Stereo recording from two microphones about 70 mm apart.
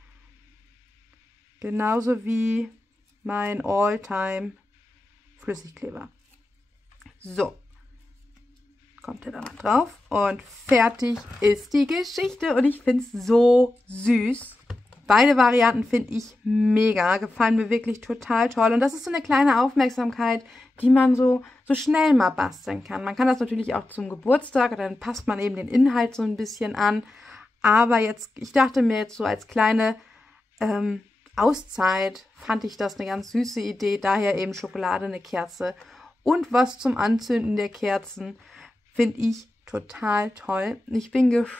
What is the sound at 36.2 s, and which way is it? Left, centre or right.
Speech, centre.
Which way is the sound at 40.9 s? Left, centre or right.
Centre.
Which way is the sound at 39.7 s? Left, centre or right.
Centre.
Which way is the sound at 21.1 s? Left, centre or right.
Left.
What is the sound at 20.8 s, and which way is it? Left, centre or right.
Speech, left.